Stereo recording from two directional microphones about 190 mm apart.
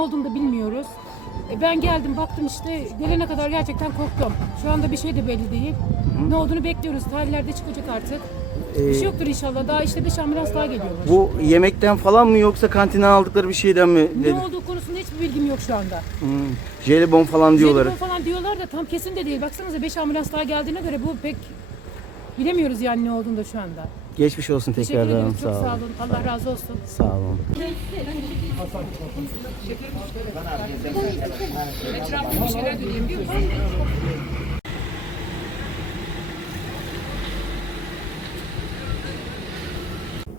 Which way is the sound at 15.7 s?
30° left (ahead or behind).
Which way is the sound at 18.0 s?
30° left (ahead or behind).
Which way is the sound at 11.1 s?
10° left (ahead or behind).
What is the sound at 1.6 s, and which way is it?
Speech, 35° left (ahead or behind).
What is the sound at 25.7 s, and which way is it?
A woman's voice, 35° left (ahead or behind).